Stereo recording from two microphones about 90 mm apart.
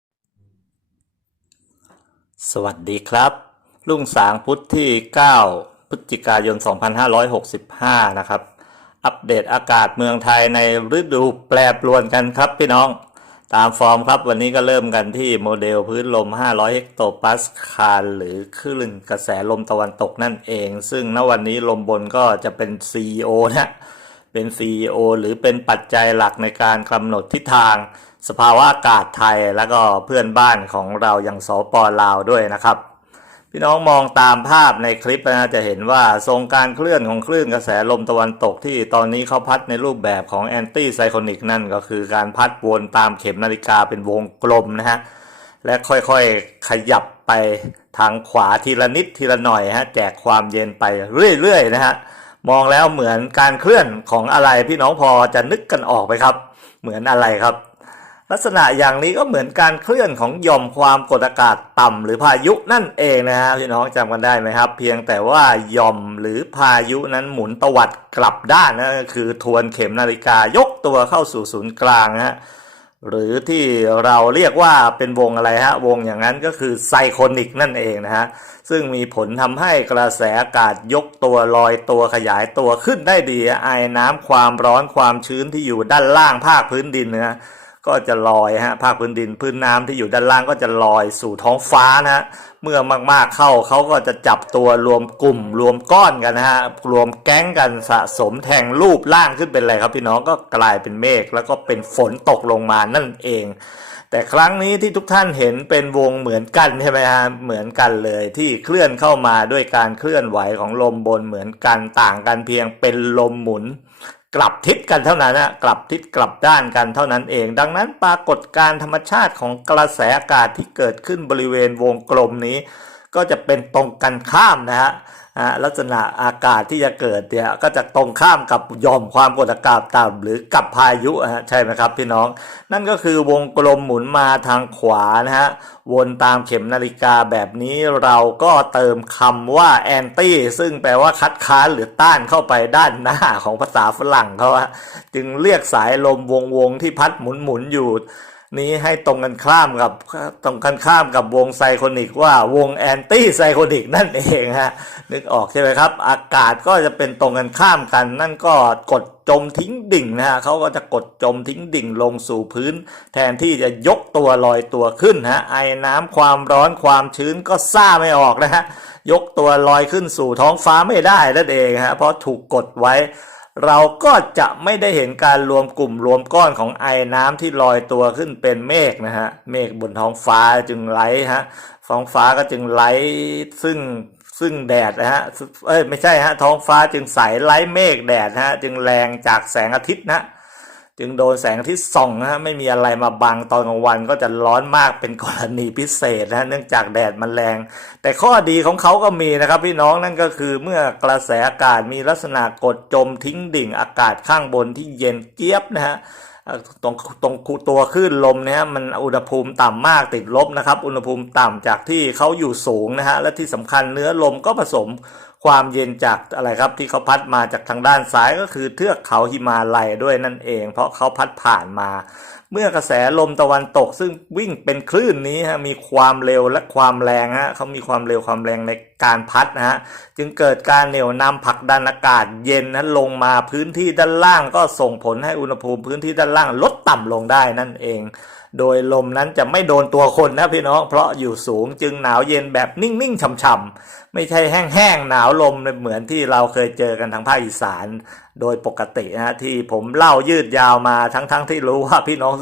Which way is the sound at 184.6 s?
45° left (ahead or behind).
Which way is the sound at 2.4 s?
80° left.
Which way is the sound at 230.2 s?
40° left (ahead or behind).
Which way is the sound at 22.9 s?
55° left (ahead or behind).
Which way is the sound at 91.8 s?
40° left (ahead or behind).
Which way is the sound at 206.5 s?
45° left (ahead or behind).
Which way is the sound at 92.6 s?
40° left (ahead or behind).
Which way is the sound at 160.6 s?
45° left (ahead or behind).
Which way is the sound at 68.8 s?
45° left (ahead or behind).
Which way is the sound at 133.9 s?
35° left (ahead or behind).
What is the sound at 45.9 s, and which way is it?
A man's voice, 45° left (ahead or behind).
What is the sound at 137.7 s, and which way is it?
A man's voice, 45° left (ahead or behind).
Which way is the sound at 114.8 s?
50° left (ahead or behind).